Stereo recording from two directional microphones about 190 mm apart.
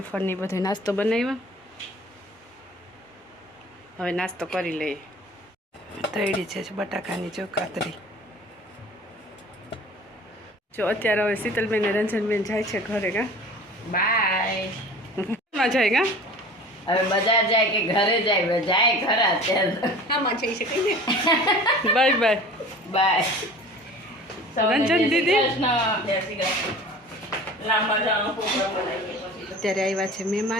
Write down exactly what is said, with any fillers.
ફરની બધો નાસ્તો બનાવ્યો. હવે નાસ્તો કરી લઈએ. તળી છે બટાકાની જો કાતરી. જો અત્યારે હવે શીતલબેન ને રંજનબેન જાય છે ઘરે. કા બાય માં જાય કા હવે બજાર જાય કે ઘરે જાય જાય ખરા અત્યારે આમાં જઈ શકે ને. બાય બાય બાય રંજન દીદી. લાંબા જવાનો પ્રોગ્રામ બનાવીએ. અત્યારે આવ્યા છે મહેમાન.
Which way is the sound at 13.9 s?
50° left (ahead or behind).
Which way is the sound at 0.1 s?
10° left (ahead or behind).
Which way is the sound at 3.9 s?
5° left (ahead or behind).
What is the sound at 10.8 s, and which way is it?
Speech, 10° left (ahead or behind).